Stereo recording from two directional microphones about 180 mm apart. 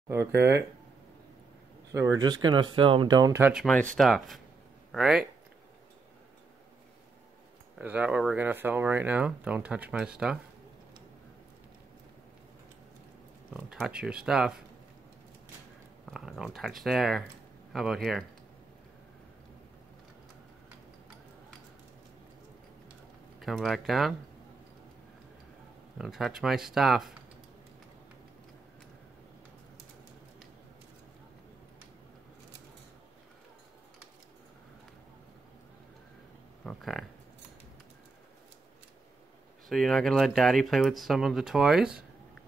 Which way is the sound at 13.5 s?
5° right (ahead or behind).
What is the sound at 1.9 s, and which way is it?
Speech, 20° right (ahead or behind).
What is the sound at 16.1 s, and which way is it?
Speech, centre (ahead or behind).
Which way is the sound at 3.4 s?
Centre (ahead or behind).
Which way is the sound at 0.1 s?
15° right (ahead or behind).